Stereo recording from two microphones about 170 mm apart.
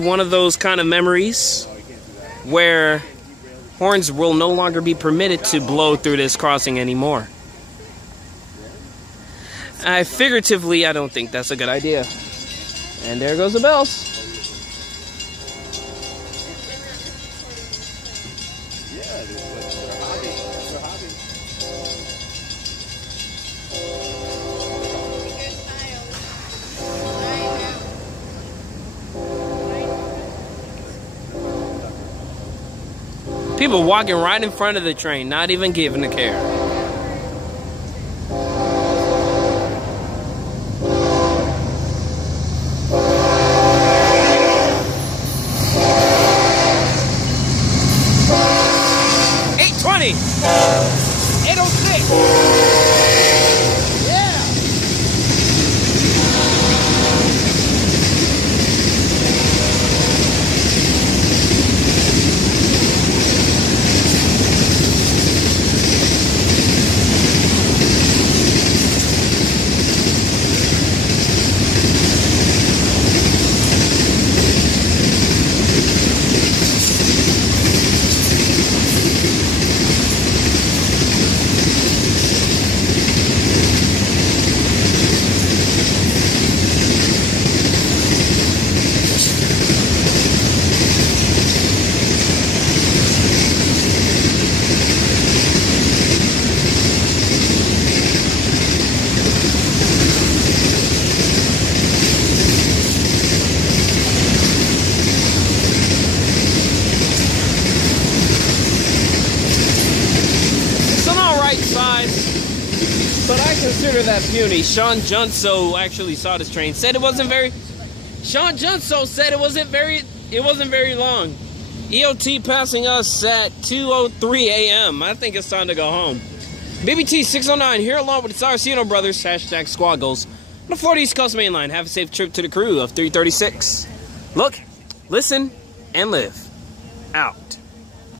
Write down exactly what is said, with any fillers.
One of those kind of memories where horns will no longer be permitted to blow through this crossing anymore. I figuratively, I don't think that's a good idea. And there goes the bells. People walking right in front of the train, not even giving a care. eight twenty. eight oh six. But I consider that puny. Sean Junso actually saw this train. Said it wasn't very. Sean Junso said it wasn't very. It wasn't very long. E O T passing us at two oh three a m I think it's time to go home. B B T six oh nine here along with the Saraceno brothers. Hashtag squad goals on the Florida East Coast Main Line. Have a safe trip to the crew of three thirty-six. Look, listen, and live. Out.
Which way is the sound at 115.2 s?
40° left (ahead or behind).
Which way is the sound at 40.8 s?
20° right (ahead or behind).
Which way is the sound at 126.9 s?
45° left (ahead or behind).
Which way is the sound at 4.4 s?
15° left (ahead or behind).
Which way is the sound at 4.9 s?
Centre (ahead or behind).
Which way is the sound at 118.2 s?
60° left (ahead or behind).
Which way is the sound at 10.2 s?
Centre (ahead or behind).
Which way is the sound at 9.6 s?
Centre (ahead or behind).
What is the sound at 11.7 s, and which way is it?
A man's voice, 20° left (ahead or behind).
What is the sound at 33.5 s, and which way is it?
Speech, 5° right (ahead or behind).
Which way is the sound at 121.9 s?
40° left (ahead or behind).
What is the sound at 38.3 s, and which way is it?
Train, 25° right (ahead or behind).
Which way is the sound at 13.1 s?
20° left (ahead or behind).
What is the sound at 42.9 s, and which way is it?
Train, 20° right (ahead or behind).